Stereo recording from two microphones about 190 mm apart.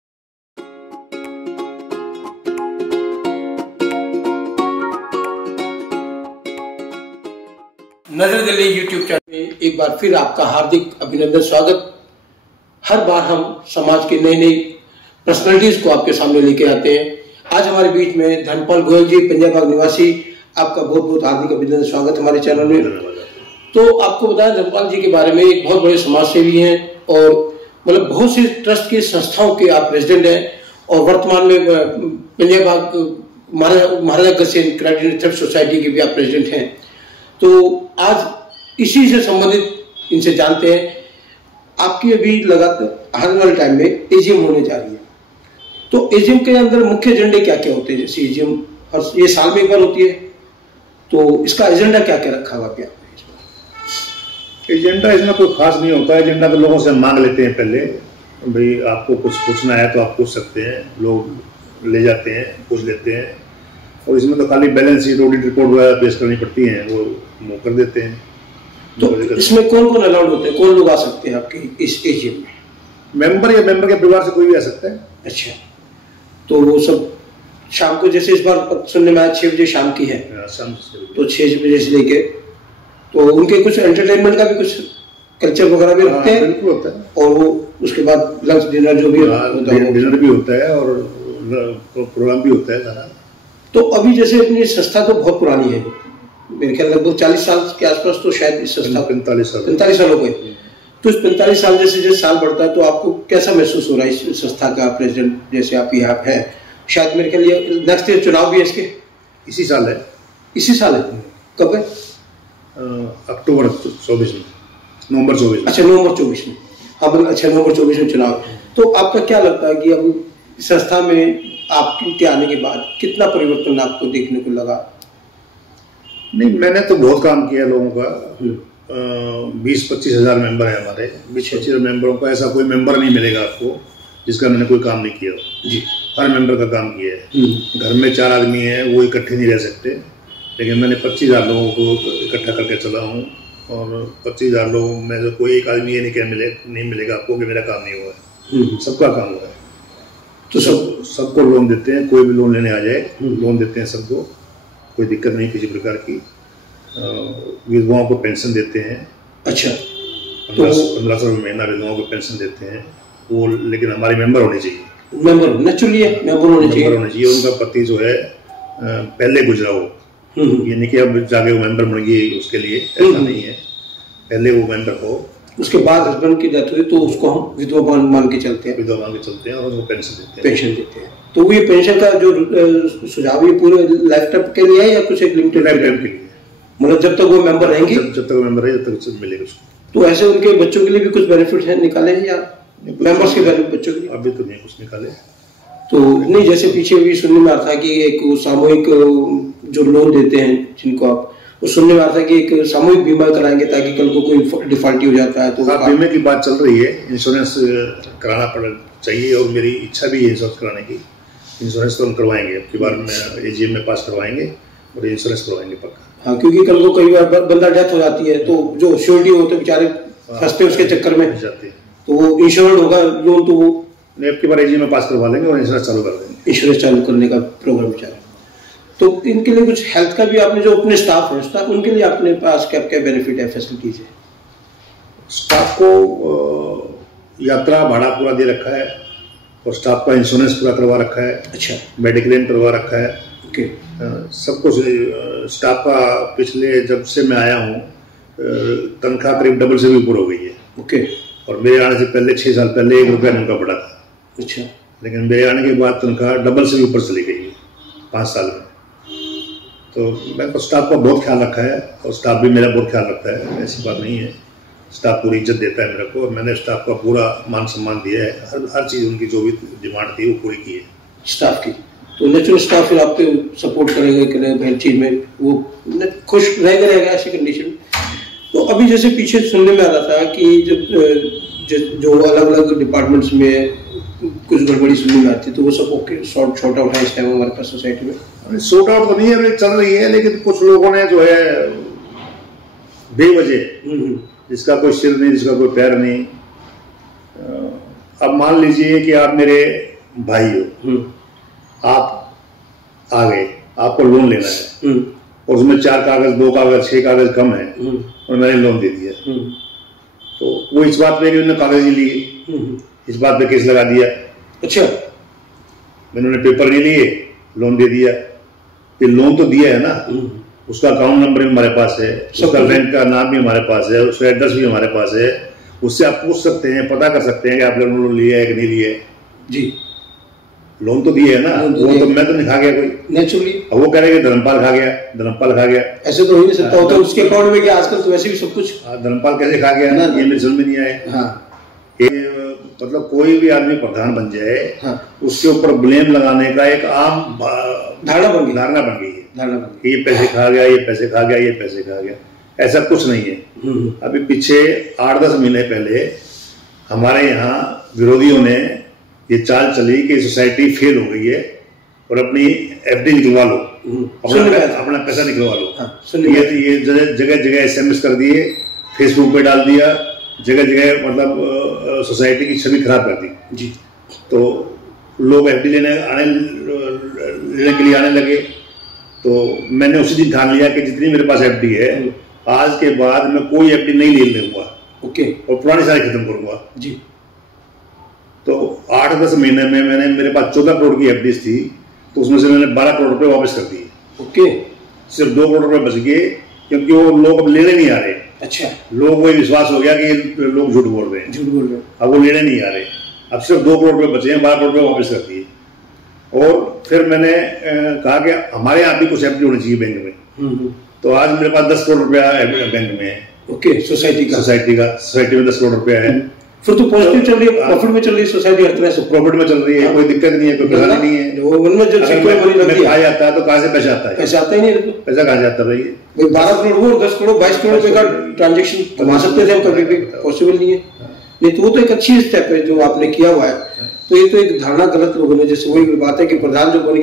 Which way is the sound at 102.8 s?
55° right (ahead or behind).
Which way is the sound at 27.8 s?
50° right (ahead or behind).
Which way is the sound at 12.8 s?
50° right (ahead or behind).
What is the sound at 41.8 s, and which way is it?
A man's voice, 55° right (ahead or behind).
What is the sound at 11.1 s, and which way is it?
A man's voice, 50° right (ahead or behind).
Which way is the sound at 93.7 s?
50° right (ahead or behind).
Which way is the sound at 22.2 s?
55° right (ahead or behind).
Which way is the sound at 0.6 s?
Centre (ahead or behind).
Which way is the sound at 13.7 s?
50° right (ahead or behind).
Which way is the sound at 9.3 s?
50° right (ahead or behind).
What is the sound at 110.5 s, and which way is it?
A man's voice, 55° right (ahead or behind).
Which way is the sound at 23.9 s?
50° right (ahead or behind).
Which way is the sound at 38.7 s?
50° right (ahead or behind).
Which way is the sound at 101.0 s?
55° right (ahead or behind).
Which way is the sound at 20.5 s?
55° right (ahead or behind).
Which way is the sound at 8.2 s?
Centre (ahead or behind).